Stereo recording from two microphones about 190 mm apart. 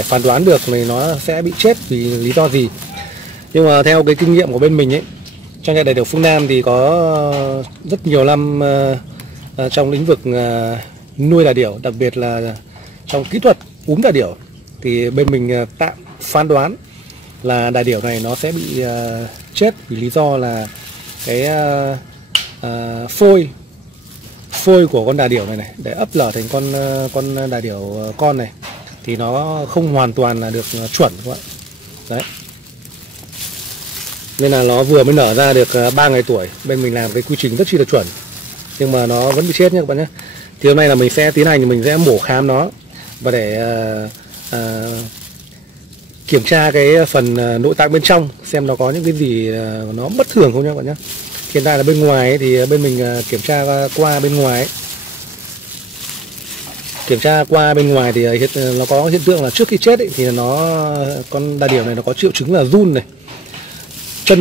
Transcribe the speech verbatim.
phán đoán được này nó sẽ bị chết vì lý do gì. Nhưng mà theo cái kinh nghiệm của bên mình ấy, trang trại đại tiểu Phương Nam thì có rất nhiều năm uh, trong lĩnh vực uh, nuôi đà điểu, đặc biệt là trong kỹ thuật úm đà điểu, thì bên mình uh, tạm phán đoán là đà điểu này nó sẽ bị uh, chết vì lý do là cái uh, uh, phôi phôi của con đà điểu này này để ấp lở thành con uh, con đà điểu con này thì nó không hoàn toàn là được chuẩn các bạn. Đấy. Nên là nó vừa mới nở ra được ba ngày tuổi, bên mình làm cái quy trình rất chi là chuẩn, nhưng mà nó vẫn bị chết nhé các bạn nhé. Thì hôm nay là mình sẽ tiến hành, mình sẽ mổ khám nó và để uh, uh, kiểm tra cái phần nội tạng bên trong xem nó có những cái gì nó bất thường không nhé các bạn nhé. Hiện tại là bên ngoài ấy, thì bên mình kiểm tra qua bên ngoài ấy. Kiểm tra qua bên ngoài thì hiện, nó có hiện tượng là trước khi chết ấy, thì nó con đà điểu này nó có triệu chứng là run này,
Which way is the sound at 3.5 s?
45° right (ahead or behind).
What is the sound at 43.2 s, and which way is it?
Speech, 40° right (ahead or behind).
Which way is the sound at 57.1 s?
40° right (ahead or behind).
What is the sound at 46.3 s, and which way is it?
Speech, 40° right (ahead or behind).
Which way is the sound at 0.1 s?
40° right (ahead or behind).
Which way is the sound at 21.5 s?
35° right (ahead or behind).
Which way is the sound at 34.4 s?
40° right (ahead or behind).